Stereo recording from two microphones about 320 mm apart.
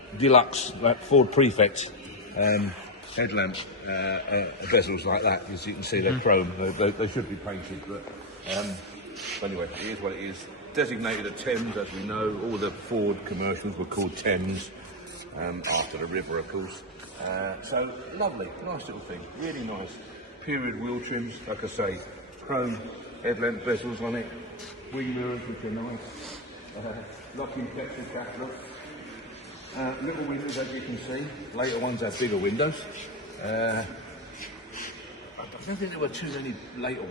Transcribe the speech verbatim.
deluxe like Ford Prefect um, headlamp uh, uh, bezels like that. As you can see, they're mm-hmm. chrome. They, they, they should be painted, but um, anyway, it is what it is. Designated a Thames, as we know. All the Ford commercials were called Thames, um, after the river, of course. Uh, so lovely, nice little thing, really nice. Period wheel trims, like I say, chrome headlamp bezels on it, wing mirrors, which are nice. Uh, locking petrol catalog. Uh, little windows, as you can see. Later ones have bigger windows. Uh, I don't think there were too many later ones.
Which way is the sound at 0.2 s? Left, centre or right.
Centre.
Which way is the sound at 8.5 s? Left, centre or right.
Centre.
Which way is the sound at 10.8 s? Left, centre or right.
Centre.